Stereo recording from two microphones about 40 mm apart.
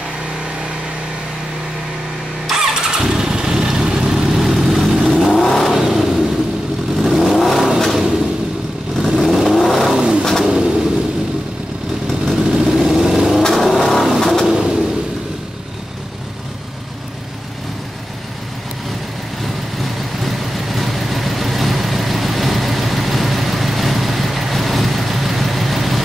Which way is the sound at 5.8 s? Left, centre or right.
Centre.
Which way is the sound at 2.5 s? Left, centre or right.
Centre.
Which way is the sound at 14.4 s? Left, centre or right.
Centre.